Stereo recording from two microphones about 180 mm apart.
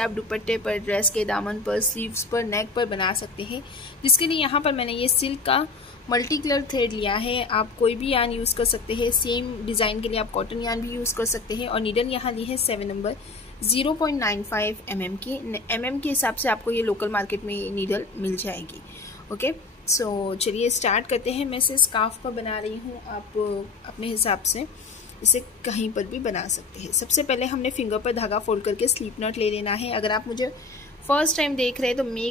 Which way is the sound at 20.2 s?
35° left (ahead or behind).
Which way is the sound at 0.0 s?
5° left (ahead or behind).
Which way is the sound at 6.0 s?
20° left (ahead or behind).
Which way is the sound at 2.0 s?
15° left (ahead or behind).